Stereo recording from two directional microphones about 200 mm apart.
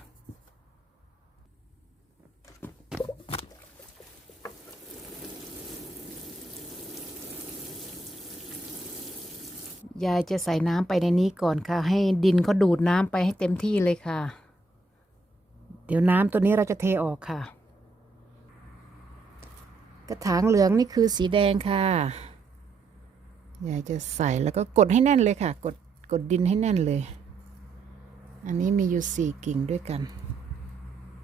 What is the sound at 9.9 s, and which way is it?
A woman's voice, centre (ahead or behind).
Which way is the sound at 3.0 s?
30° left (ahead or behind).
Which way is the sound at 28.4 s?
40° right (ahead or behind).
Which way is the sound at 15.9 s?
10° right (ahead or behind).